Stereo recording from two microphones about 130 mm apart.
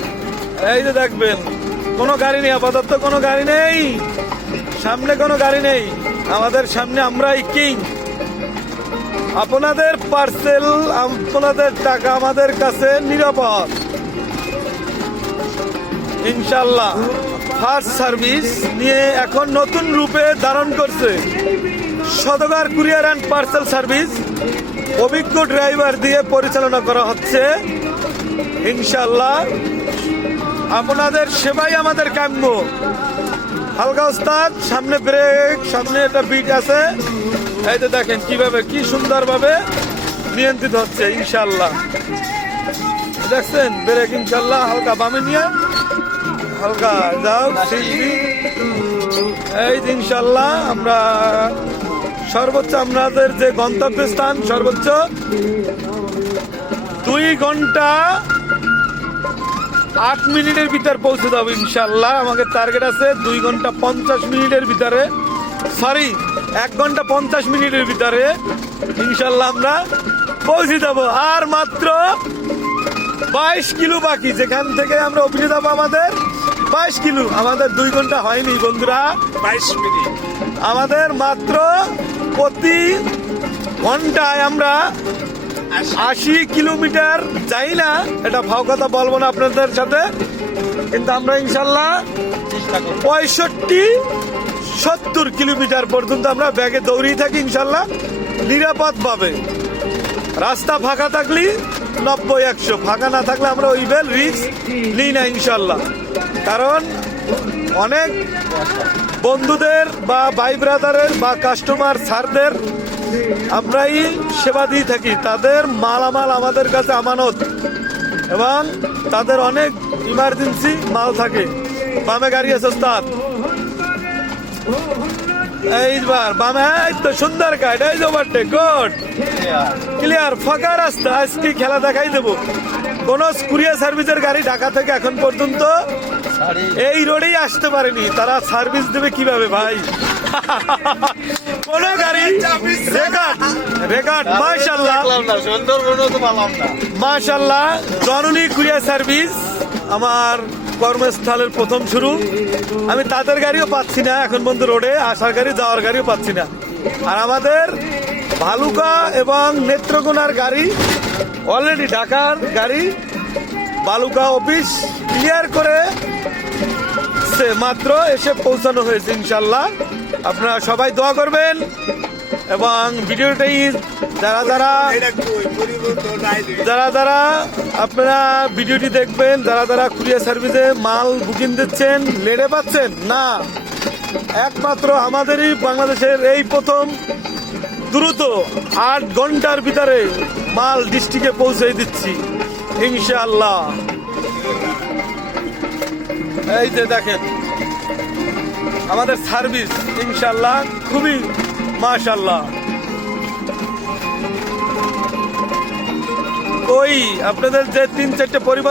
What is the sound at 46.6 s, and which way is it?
Speech, 15° right (ahead or behind).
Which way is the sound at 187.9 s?
25° right (ahead or behind).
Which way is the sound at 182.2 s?
30° right (ahead or behind).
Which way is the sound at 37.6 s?
5° right (ahead or behind).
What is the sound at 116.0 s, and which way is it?
A man's voice, 20° right (ahead or behind).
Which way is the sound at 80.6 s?
15° right (ahead or behind).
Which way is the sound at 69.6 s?
15° right (ahead or behind).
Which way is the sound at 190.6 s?
20° right (ahead or behind).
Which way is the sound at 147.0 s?
15° right (ahead or behind).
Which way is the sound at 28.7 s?
20° right (ahead or behind).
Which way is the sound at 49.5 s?
10° right (ahead or behind).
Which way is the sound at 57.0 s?
5° right (ahead or behind).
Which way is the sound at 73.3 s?
10° right (ahead or behind).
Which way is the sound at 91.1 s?
20° right (ahead or behind).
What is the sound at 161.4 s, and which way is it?
Speech, 15° right (ahead or behind).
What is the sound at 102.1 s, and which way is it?
Speech, 25° right (ahead or behind).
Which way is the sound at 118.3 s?
20° right (ahead or behind).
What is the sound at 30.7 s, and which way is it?
A man's voice, 10° right (ahead or behind).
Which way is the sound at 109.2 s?
20° right (ahead or behind).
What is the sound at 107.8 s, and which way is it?
Speech, 25° right (ahead or behind).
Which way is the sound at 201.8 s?
15° right (ahead or behind).